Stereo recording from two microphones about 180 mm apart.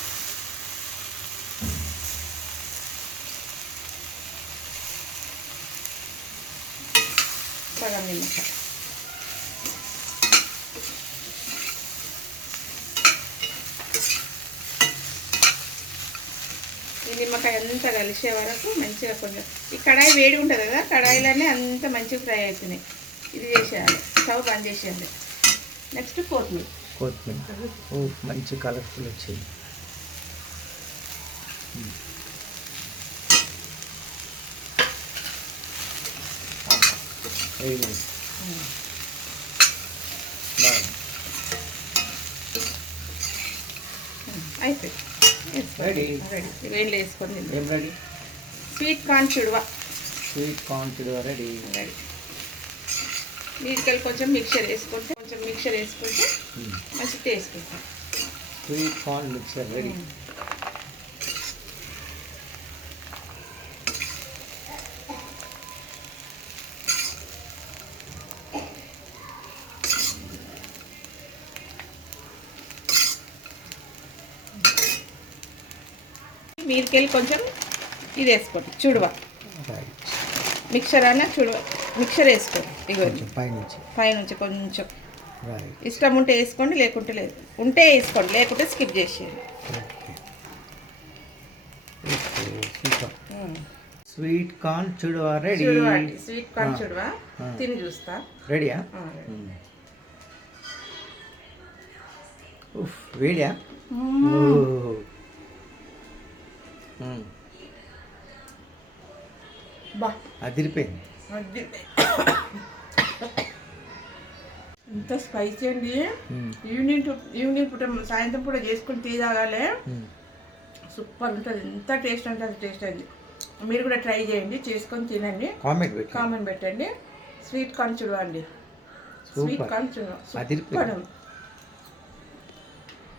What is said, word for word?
సగం నిమ్మకాయ ఈ నిమ్మకాయ అంతా కలిసే వరకు మంచిగా కొంచెం ఈ కడాయి వేడి ఉంటుంది కదా కడాయిలోనే అంత మంచిగా ఫ్రై అవుతున్నాయి. ఇది చేసేయాలి, స్టవ్ బంద్ చేసేయాలి. నెక్స్ట్ కొత్తిమీర కొత్తిమీర ఓ మంచి కలర్ఫుల్ వచ్చింది. అయిపోయింది వేళ్ళు వేసుకొని ఏం ready sweet corn చుడువా sweet corn చుడువా ready ready నీటికెళ్ళి కొంచెం మిక్చర్ వేసుకుంటే కొంచెం మిక్చర్ వేసుకుంటే మంచి టేస్ట్ వస్తుంది. Sweet corn mixture ready. మీరికెళ్ళి కొంచెం ఇది వేసుకోండి చుడువా మిక్చర్ అన్న చుడువా మిక్చర్ వేసుకోండి. ఇగో పైనుంచి పైనుంచి కొంచెం ఇష్టం ఉంటే వేసుకోండి, లేకుంటే లేదు. ఉంటే వేసుకోండి, లేకుంటే స్కిప్ చేసేయండి. Sweet corn చుడువా ready. Sweet corn చుడువా తిని చూస్తా. రెడీయా? వేడియా? బా అదిరిపోయింది. ఇంత స్పైసీ అండి. ఈవినింగ్ ఈవినింగ్ పూట సాయంత్రం పూట చేసుకుని టీ తాగాలి. సూపర్ ఉంటుంది. ఎంత టేస్ట్ అంటే అది టేస్ట్ అయింది. మీరు కూడా ట్రై చేయండి, చేసుకొని తినండి. కామెంట్ కామెంట్ పెట్టండి. స్వీట్ కార్న్ చుడువా అండి. Sweet corn చుడువా super.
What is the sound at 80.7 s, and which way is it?
Speech, 45° left (ahead or behind).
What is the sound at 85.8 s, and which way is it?
Speech, 45° left (ahead or behind).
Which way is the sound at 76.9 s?
35° left (ahead or behind).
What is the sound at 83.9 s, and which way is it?
Speech, 45° left (ahead or behind).